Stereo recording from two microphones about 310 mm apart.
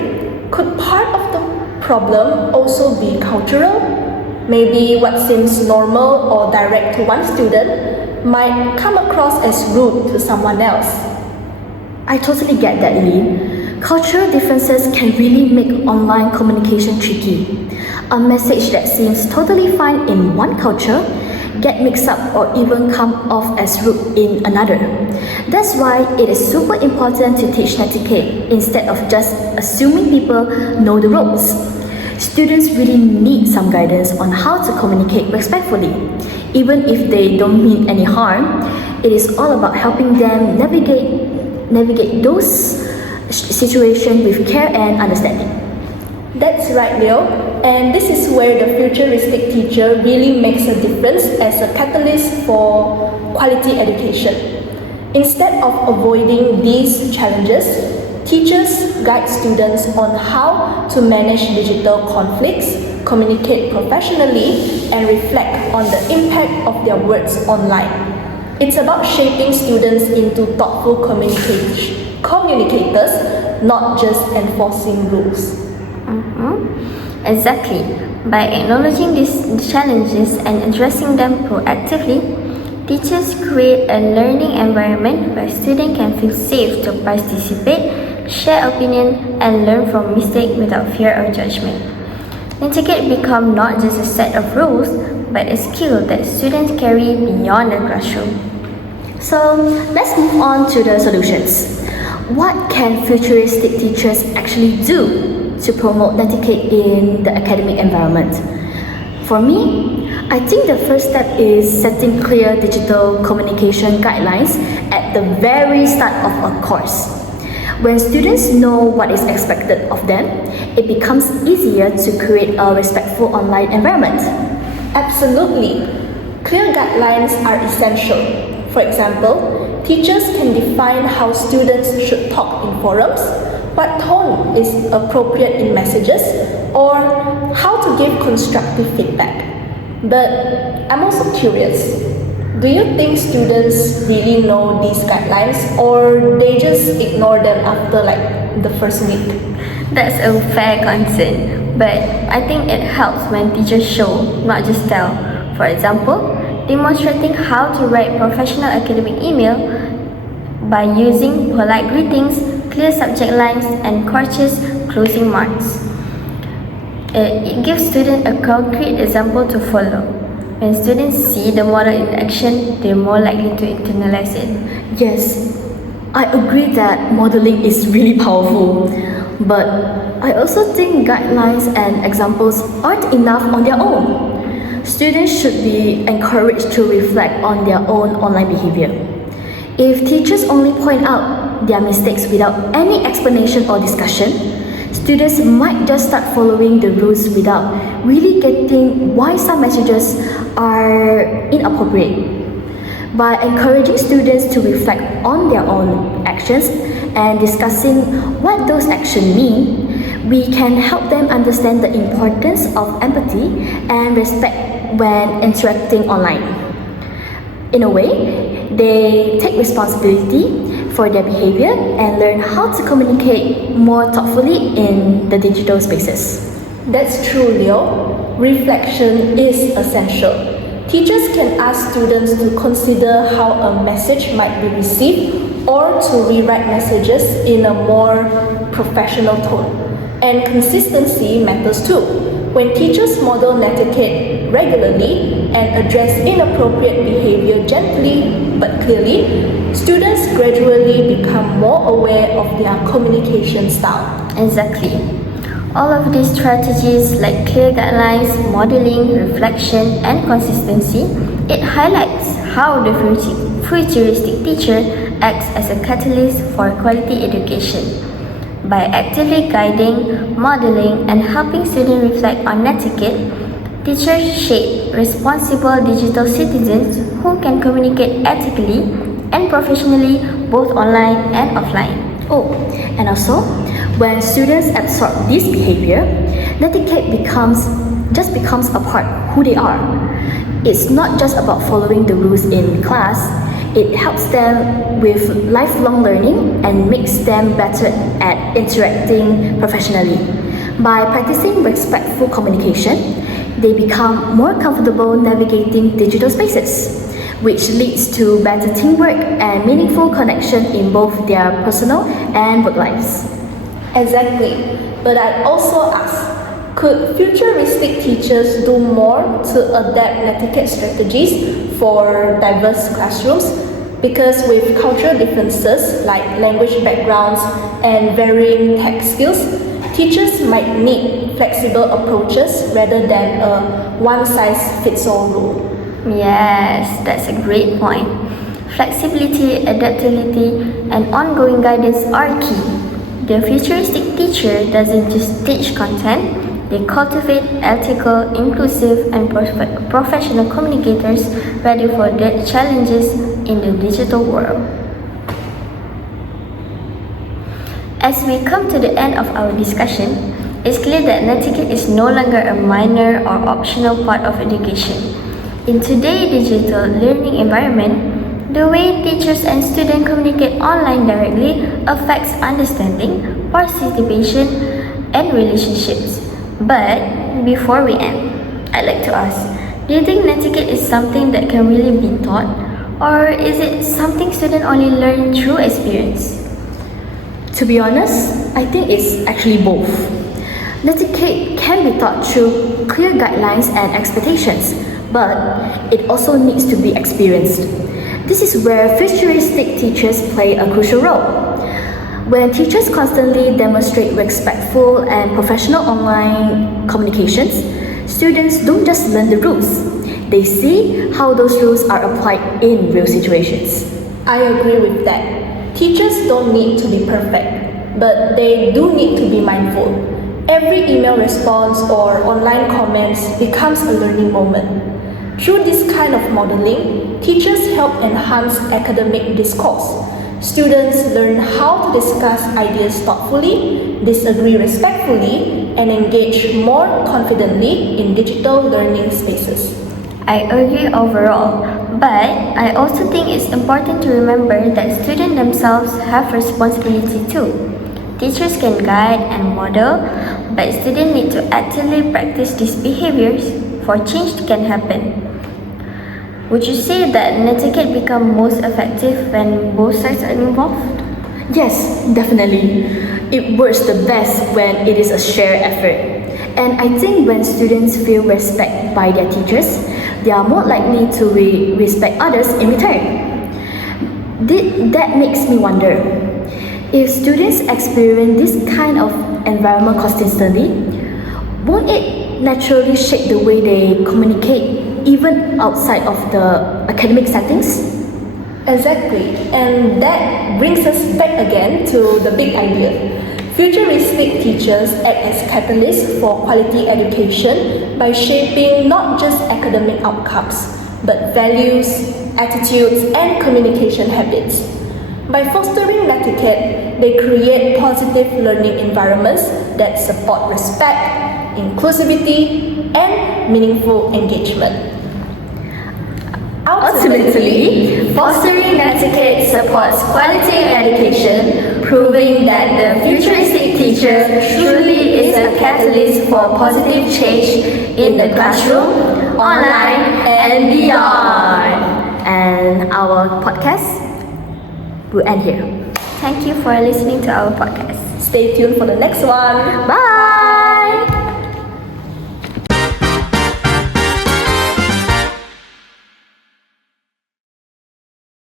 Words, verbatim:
Could part of the problem also be cultural? Maybe what seems normal or direct to one student might come across as rude to someone else. I totally get that, Lynn. Cultural differences can really make online communication tricky. A message that seems totally fine in one culture get mixed up or even come off as rude in another. That's why it is super important to teach etiquette instead of just assuming people know the ropes. Students really need some guidance on how to communicate respectfully. Even if they don't mean any harm, it is all about helping them navigate, navigate those situations with care and understanding. That's right, Leo. And this is where the futuristic teacher really makes a difference as a catalyst for quality education. Instead of avoiding these challenges, teachers guide students on how to manage digital conflicts, communicate professionally, and reflect on the impact of their words online. It's about shaping students into thoughtful communicators, not just enforcing rules. Mm-hmm. Exactly. By acknowledging these challenges and addressing them proactively, teachers create a learning environment where students can feel safe to participate, share opinions, and learn from mistakes without fear of judgment. Etiquette becomes not just a set of rules, but a skill that students carry beyond the classroom. So let's move on to the solutions. What can futuristic teachers actually do to promote etiquette in the academic environment? For me, I think the first step is setting clear digital communication guidelines at the very start of a course. When students know what is expected of them, it becomes easier to create a respectful online environment. Absolutely. Clear guidelines are essential. For example, teachers can define how students should talk in forums, what tone is appropriate in messages, or how to give constructive feedback. But I'm also curious, do you think students really know these guidelines, or they just ignore them after like the first week? That's a fair concern, but I think it helps when teachers show, not just tell. For example, demonstrating how to write professional academic email by using polite greetings, clear subject lines, and courteous closing marks. It gives students a concrete example to follow. When students see the model in action, they're more likely to internalize it. Yes, I agree that modeling is really powerful. But I also think guidelines and examples aren't enough on their own. Students should be encouraged to reflect on their own online behavior. If teachers only point out their mistakes without any explanation or discussion, students might just start following the rules without really getting why some messages are inappropriate. By encouraging students to reflect on their own actions and discussing what those actions mean, we can help them understand the importance of empathy and respect when interacting online. In a way, they take responsibility for their behavior and learn how to communicate more thoughtfully in the digital spaces. That's true, Leo. Reflection is essential. Teachers can ask students to consider how a message might be received or to rewrite messages in a more professional tone. And consistency matters too. When teachers model etiquette regularly and address inappropriate behavior gently but clearly, students gradually become more aware of their communication style. Exactly. All of these strategies like clear guidelines, modeling, reflection, and consistency, it highlights how the futuristic teacher acts as a catalyst for quality education. By actively guiding, modeling, and helping students reflect on etiquette, teachers shape responsible digital citizens who can communicate ethically and professionally both online and offline. Oh, and also, when students absorb this behavior, etiquette becomes just becomes a part of who they are. It's not just about following the rules in class. It helps them with lifelong learning and makes them better at interacting professionally. By practicing respectful communication, they become more comfortable navigating digital spaces, which leads to better teamwork and meaningful connection in both their personal and work lives. Exactly, but I'd also ask, could futuristic teachers do more to adapt netiquette strategies for diverse classrooms? Because with cultural differences like language backgrounds and varying tech skills, teachers might need flexible approaches rather than a one-size-fits-all rule. Yes, that's a great point. Flexibility, adaptability, and ongoing guidance are key. The futuristic teacher doesn't just teach content, they cultivate ethical, inclusive, and prof- professional communicators ready for the challenges in the digital world. As we come to the end of our discussion, it's clear that netiquette is no longer a minor or optional part of education. In today's digital learning environment, the way teachers and students communicate online directly affects understanding, participation, and relationships. But before we end, I'd like to ask, do you think netiquette is something that can really be taught, or is it something students only learn through experience? To be honest, I think it's actually both. Netiquette can be taught through clear guidelines and expectations, but it also needs to be experienced. This is where futuristic teachers play a crucial role. When teachers constantly demonstrate respectful and professional online communications, students don't just learn the rules, they see how those rules are applied in real situations. I agree with that. Teachers don't need to be perfect, but they do need to be mindful. Every email response or online comments becomes a learning moment. Through this kind of modeling, teachers help enhance academic discourse. Students learn how to discuss ideas thoughtfully, disagree respectfully, and engage more confidently in digital learning spaces. I agree overall, but I also think it's important to remember that students themselves have responsibility too. Teachers can guide and model, but students need to actively practice these behaviors for change can happen. Would you say that netiquette becomes most effective when both sides are involved? Yes, definitely. It works the best when it is a shared effort. And I think when students feel respect by their teachers, they are more likely to re- respect others in return. That makes me wonder, if students experience this kind of environment consistently, won't it naturally shape the way they communicate even outside of the academic settings? Exactly, and that brings us back again to the big idea. Futuristic teachers act as catalysts for quality education by shaping not just academic outcomes, but values, attitudes, and communication habits. By fostering netiquette, they create positive learning environments that support respect, inclusivity, and meaningful engagement. Ultimately, fostering netiquette supports quality education, proving that the futuristic teacher truly is a catalyst for positive change in the classroom, online, and beyond. And our podcast will end here. Thank you for listening to our podcast. Stay tuned for the next one. Bye!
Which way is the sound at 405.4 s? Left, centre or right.
Centre.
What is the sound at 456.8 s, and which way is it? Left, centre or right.
A woman's voice, centre.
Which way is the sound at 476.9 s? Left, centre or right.
Centre.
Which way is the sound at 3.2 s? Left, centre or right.
Centre.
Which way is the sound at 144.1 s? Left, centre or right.
Centre.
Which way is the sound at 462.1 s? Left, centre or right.
Centre.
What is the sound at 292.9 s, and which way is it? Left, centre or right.
A woman's voice, centre.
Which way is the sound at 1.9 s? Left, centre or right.
Centre.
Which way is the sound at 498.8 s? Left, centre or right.
Centre.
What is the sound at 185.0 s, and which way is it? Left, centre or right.
A woman's voice, centre.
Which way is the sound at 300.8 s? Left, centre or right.
Centre.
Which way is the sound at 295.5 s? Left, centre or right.
Centre.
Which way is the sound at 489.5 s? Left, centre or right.
Centre.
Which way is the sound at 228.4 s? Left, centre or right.
Centre.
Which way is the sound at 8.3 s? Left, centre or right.
Centre.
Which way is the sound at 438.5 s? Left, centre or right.
Centre.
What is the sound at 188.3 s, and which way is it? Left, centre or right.
A woman's voice, centre.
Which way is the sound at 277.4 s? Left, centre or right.
Centre.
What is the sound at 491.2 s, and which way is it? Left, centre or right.
A woman's voice, centre.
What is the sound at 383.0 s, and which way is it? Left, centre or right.
A woman's voice, centre.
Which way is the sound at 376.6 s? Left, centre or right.
Centre.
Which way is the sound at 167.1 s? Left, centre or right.
Centre.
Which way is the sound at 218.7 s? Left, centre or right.
Centre.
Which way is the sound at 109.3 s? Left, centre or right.
Centre.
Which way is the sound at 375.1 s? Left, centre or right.
Centre.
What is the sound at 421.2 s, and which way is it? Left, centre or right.
Speech, right.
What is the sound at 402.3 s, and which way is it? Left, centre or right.
A woman's voice, centre.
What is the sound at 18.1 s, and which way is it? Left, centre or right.
A woman's voice, centre.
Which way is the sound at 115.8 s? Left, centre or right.
Centre.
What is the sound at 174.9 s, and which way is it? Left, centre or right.
A woman's voice, centre.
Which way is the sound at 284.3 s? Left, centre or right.
Centre.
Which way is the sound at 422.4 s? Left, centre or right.
Centre.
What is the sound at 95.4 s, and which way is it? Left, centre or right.
A woman's voice, centre.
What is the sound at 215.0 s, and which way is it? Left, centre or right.
A woman's voice, centre.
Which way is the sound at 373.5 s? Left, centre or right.
Centre.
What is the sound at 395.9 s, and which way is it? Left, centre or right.
A woman's voice, centre.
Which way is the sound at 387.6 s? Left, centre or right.
Centre.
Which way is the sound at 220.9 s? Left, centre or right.
Centre.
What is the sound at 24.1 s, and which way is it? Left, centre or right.
A woman's voice, centre.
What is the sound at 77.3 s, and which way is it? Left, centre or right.
A woman's voice, centre.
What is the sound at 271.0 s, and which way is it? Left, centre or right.
A woman's voice, centre.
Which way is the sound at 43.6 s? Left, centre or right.
Centre.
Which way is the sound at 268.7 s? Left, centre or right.
Centre.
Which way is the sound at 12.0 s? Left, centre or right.
Centre.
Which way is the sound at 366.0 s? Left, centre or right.
Centre.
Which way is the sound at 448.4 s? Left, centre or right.
Centre.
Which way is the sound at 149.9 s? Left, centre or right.
Centre.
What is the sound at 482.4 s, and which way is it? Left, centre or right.
A woman's voice, centre.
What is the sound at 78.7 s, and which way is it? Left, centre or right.
A woman's voice, centre.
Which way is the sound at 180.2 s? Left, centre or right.
Centre.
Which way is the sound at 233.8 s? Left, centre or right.
Centre.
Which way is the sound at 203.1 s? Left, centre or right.
Centre.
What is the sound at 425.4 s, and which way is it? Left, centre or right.
A woman's voice, centre.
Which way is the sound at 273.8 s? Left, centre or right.
Centre.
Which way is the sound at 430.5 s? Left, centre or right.
Centre.